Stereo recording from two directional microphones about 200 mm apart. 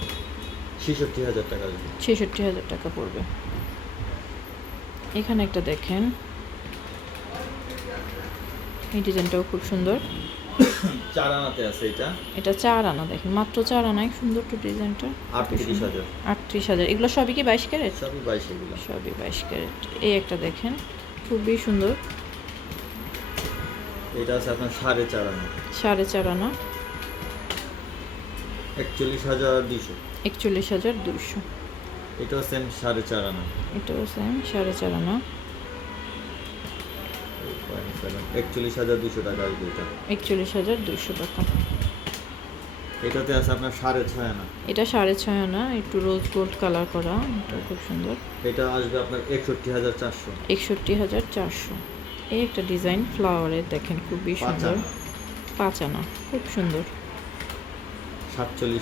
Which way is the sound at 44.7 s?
Centre (ahead or behind).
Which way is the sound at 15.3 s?
15° right (ahead or behind).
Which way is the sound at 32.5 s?
20° right (ahead or behind).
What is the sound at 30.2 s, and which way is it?
A woman's voice, centre (ahead or behind).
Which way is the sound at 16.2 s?
Centre (ahead or behind).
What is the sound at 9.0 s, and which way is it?
A woman's voice, centre (ahead or behind).